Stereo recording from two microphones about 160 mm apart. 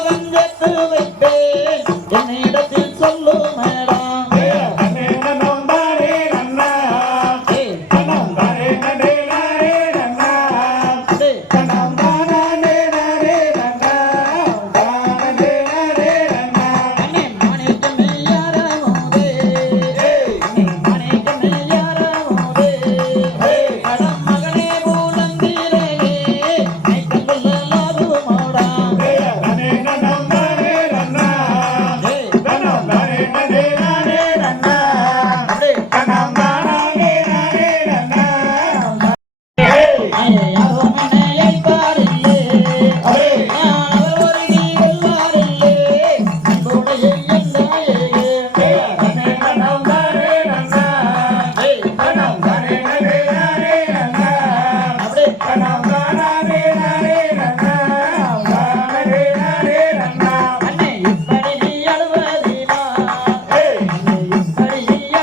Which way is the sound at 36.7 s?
20° right (ahead or behind).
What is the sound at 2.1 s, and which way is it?
Music, 35° left (ahead or behind).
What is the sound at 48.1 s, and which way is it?
Music, 40° right (ahead or behind).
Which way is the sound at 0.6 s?
30° left (ahead or behind).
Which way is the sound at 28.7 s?
45° left (ahead or behind).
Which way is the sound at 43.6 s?
30° right (ahead or behind).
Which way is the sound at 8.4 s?
50° left (ahead or behind).